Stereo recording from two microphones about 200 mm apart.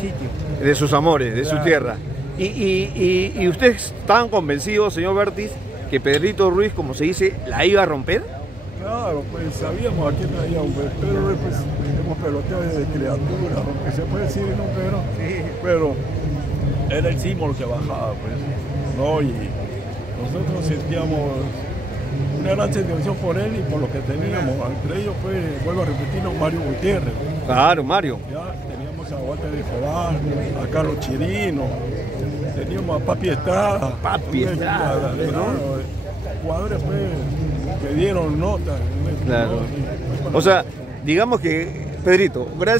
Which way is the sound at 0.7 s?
5° right (ahead or behind).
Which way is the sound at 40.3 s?
10° right (ahead or behind).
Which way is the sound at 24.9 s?
Centre (ahead or behind).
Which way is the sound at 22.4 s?
5° right (ahead or behind).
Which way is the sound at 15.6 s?
5° right (ahead or behind).